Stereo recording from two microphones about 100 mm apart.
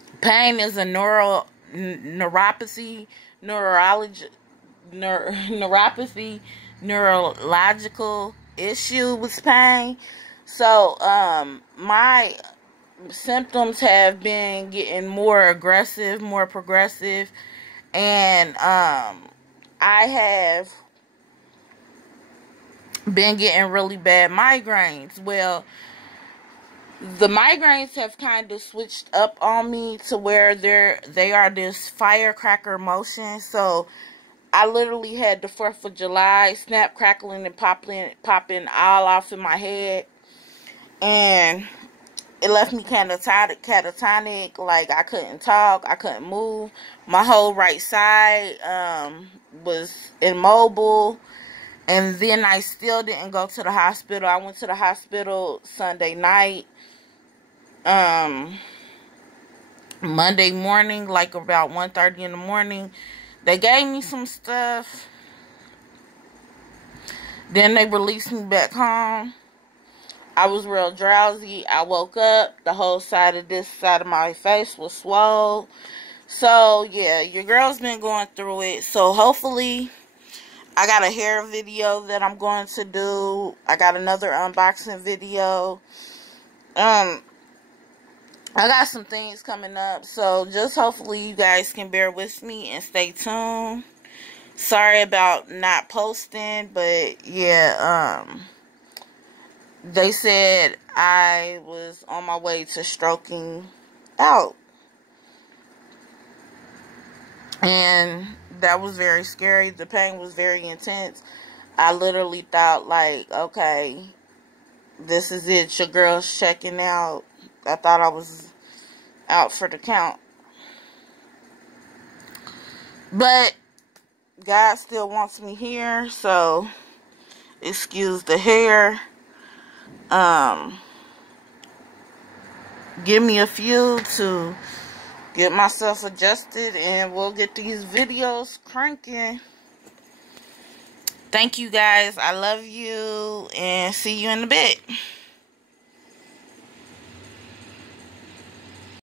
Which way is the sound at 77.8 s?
15° left (ahead or behind).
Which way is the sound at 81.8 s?
20° left (ahead or behind).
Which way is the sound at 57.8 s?
60° left (ahead or behind).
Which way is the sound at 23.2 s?
40° left (ahead or behind).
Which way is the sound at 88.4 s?
35° left (ahead or behind).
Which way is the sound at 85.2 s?
30° left (ahead or behind).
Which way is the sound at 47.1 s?
35° left (ahead or behind).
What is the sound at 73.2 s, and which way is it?
A woman's voice, 50° left (ahead or behind).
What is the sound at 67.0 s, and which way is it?
A woman's voice, 50° left (ahead or behind).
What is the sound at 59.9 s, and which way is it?
Speech, 60° left (ahead or behind).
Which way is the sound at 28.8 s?
40° left (ahead or behind).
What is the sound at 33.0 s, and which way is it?
Speech, 30° left (ahead or behind).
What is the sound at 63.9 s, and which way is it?
Speech, 60° left (ahead or behind).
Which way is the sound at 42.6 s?
30° left (ahead or behind).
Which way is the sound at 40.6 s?
35° left (ahead or behind).